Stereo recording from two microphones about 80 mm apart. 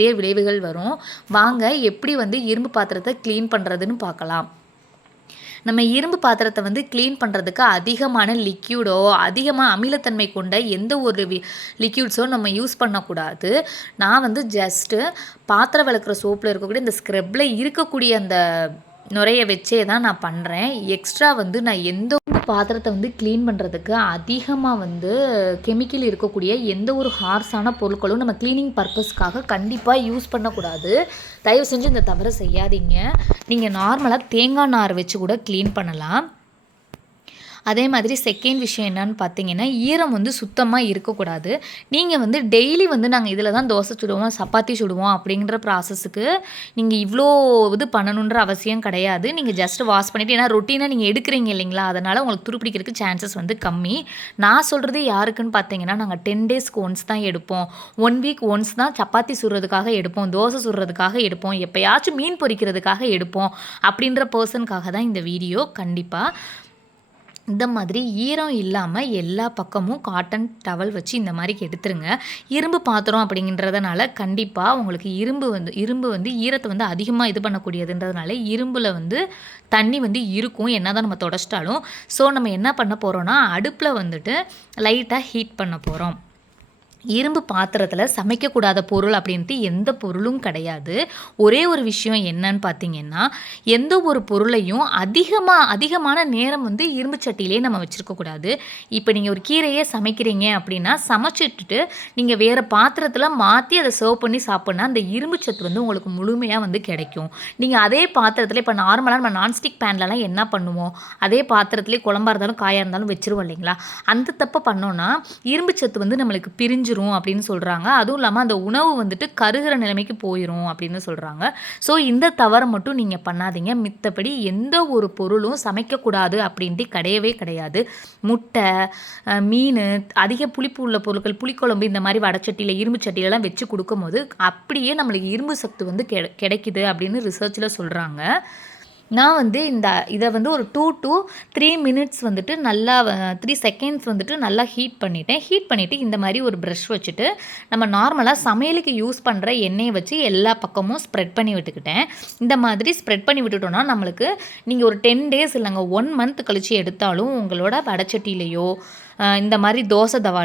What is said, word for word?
விளைவுகள் வரும். வாங்க எப்படி வந்து இரும்பு பாத்திரத்தை க்ளீன் பண்ணுறதுன்னு பார்க்கலாம். நம்ம இரும்பு பாத்திரத்தை வந்து க்ளீன் பண்ணுறதுக்கு அதிகமான லிக்யூடோ அதிகமாக அமிலத்தன்மை கொண்ட எந்த ஒரு வி லிக்யூட்ஸோ நம்ம யூஸ் பண்ணக்கூடாது. நான் வந்து ஜஸ்ட்டு பாத்திரம் விளக்குற சோப்பில் இருக்கக்கூடிய இந்த ஸ்க்ரப்பில் இருக்கக்கூடிய அந்த நுரைய வச்சே தான் நான் பண்ணுறேன். எக்ஸ்ட்ரா வந்து நான் எந்த ஒரு பாத்திரத்தை வந்து க்ளீன் பண்ணுறதுக்கு அதிகமாக வந்து கெமிக்கல் இருக்கக்கூடிய எந்த ஒரு ஹார்ஸான பொருட்களும் நம்ம க்ளீனிங் பர்பஸ்க்காக கண்டிப்பாக யூஸ் பண்ணக்கூடாது. தயவு செஞ்சு இந்த தவறை செய்யாதீங்க. நீங்கள் நார்மலாக தேங்காய் நார் வச்சு கூட க்ளீன் பண்ணலாம். அதே மாதிரி செகண்ட் விஷயம் என்னன்னு பார்த்தீங்கன்னா, ஈரம் வந்து சுத்தமாக இருக்கக்கூடாது. நீங்கள் வந்து டெய்லி வந்து நாங்கள் இதில் தான் தோசை சுடுவோம் சப்பாத்தி சுடுவோம் அப்படிங்கிற ப்ராசஸுக்கு நீங்கள் இவ்வளோ இது பண்ணணுன்ற அவசியம் கிடையாது. நீங்கள் ஜஸ்ட் வாஷ் பண்ணிவிட்டு, ஏன்னா ரொட்டீனாக நீங்கள் எடுக்கிறீங்க இல்லைங்களா, அதனால் உங்களுக்கு துருப்பிடிக்கிறதுக்கு சான்சஸ் வந்து கம்மி. நான் சொல்கிறது யாருக்குன்னு பார்த்தீங்கன்னா, நாங்கள் டென் டேஸ்க்கு ஒன்ஸ் தான் எடுப்போம், ஒன் வீக் ஒன்ஸ் தான் சப்பாத்தி சுடுறதுக்காக எடுப்போம், தோசை சுடுறதுக்காக எடுப்போம், எப்போயாச்சும் மீன் பொரிக்கிறதுக்காக எடுப்போம் அப்படின்ற பர்சனுக்காக தான் இந்த வீடியோ. கண்டிப்பாக இந்த மாதிரி ஈரம் இல்லாமல் எல்லா பக்கமும் காட்டன் டவல் வச்சு இந்த மாதிரி எடுத்துருங்க. இரும்பு பாத்திரம் அப்படிங்கிறதுனால கண்டிப்பாக உங்களுக்கு இரும்பு வந்து இரும்பு வந்து ஈரத்தை வந்து அதிகமாக இது பண்ணக்கூடியதுன்றதுனால இரும்பில் வந்து தண்ணி வந்து இருக்கும் என்ன தான் நம்ம தொடச்சிட்டாலும். ஸோ நம்ம என்ன பண்ண போகிறோன்னா, அடுப்பில் வந்துட்டு லைட்டாக ஹீட் பண்ண போகிறோம். இரும்பு பாத்திரத்தில் சமைக்கக்கூடாத பொருள் அப்படின்ட்டு எந்த பொருளும் கிடையாது. ஒரே ஒரு விஷயம் என்னன்னு பார்த்தீங்கன்னா, எந்த ஒரு பொருளையும் அதிகமாக அதிகமான நேரம் வந்து இரும்பு சட்டியிலே நம்ம வச்சுருக்கக்கூடாது. இப்போ நீங்கள் ஒரு கீரையே சமைக்கிறீங்க அப்படின்னா, சமைச்சிட்டுட்டு நீங்கள் வேறு பாத்திரத்தில் மாற்றி அதை சர்வ் பண்ணி சாப்பிட்னா அந்த இரும்பு சத்து வந்து உங்களுக்கு முழுமையாக வந்து கிடைக்கும். நீங்கள் அதே பாத்திரத்தில் இப்போ நார்மலாக நம்ம நான்ஸ்டிக் பேன்லலாம் என்ன பண்ணுவோம், அதே பாத்திரத்துலேயே குழம்பா இருந்தாலும் காயாக இருந்தாலும் வச்சுருவோம் இல்லைங்களா, அந்த தப்பை பண்ணோன்னா இரும்பு சத்து வந்து நம்மளுக்கு பிரிஞ்சு அப்படின்னு சொல்றாங்க. அதுவும் இல்லாமல் அந்த உணவு வந்துட்டு கருகிற நிலைமைக்கு போயிடும் அப்படின்னு சொல்றாங்க. ஸோ இந்த தவறை மட்டும் நீங்க பண்ணாதீங்க. மித்தபடி எந்த ஒரு பொருளும் சமைக்கக்கூடாது அப்படின்ட்டு கிடையவே கிடையாது. முட்டை, மீன், அதிக புளிப்பு உள்ள பொருட்கள், புளிக்குழம்பு இந்த மாதிரி வடச்சட்டியில் இரும்பு சட்டியிலலாம் வச்சு கொடுக்கும் போது அப்படியே நம்மளுக்கு இரும்பு சத்து வந்து கிடைக்குது அப்படின்னு ரிசர்ச்சில் சொல்றாங்க. நான் வந்து இந்த இதை வந்து ஒரு டூ டு த்ரீ மினிட்ஸ் வந்துட்டு நல்லா த்ரீ செகண்ட்ஸ் வந்துட்டு நல்லா ஹீட் பண்ணிவிட்டேன். ஹீட் பண்ணிவிட்டு இந்த மாதிரி ஒரு ப்ரஷ் வச்சுட்டு நம்ம நார்மலாக சமையலுக்கு யூஸ் பண்ணுற எண்ணெயை வச்சு எல்லா பக்கமும் ஸ்ப்ரெட் பண்ணி விட்டுக்கிட்டேன். இந்த மாதிரி ஸ்ப்ரெட் பண்ணி விட்டுட்டோன்னா நம்மளுக்கு நீங்கள் ஒரு டென் டேஸ் இல்லைங்க ஒன் மந்த் கழித்து எடுத்தாலும் உங்களோட வடச்சட்டியிலையோ இந்த மாதிரி தோசை தவா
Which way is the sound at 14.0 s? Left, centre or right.
Left.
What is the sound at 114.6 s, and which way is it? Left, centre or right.
A woman's voice, left.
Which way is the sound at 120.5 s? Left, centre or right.
Left.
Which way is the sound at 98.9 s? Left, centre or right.
Centre.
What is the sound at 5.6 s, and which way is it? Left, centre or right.
Speech, left.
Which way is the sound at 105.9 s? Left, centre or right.
Left.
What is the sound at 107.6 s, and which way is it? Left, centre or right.
A woman's voice, left.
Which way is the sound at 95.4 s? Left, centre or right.
Centre.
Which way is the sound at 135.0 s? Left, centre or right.
Left.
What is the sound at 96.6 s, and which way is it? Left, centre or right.
Speech, left.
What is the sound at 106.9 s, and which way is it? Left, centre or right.
A woman's voice, centre.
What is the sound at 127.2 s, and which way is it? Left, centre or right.
A woman's voice, left.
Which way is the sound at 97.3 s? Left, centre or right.
Centre.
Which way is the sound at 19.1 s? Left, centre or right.
Left.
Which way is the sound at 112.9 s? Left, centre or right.
Left.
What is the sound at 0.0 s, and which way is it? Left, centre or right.
A woman's voice, left.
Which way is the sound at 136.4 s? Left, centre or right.
Centre.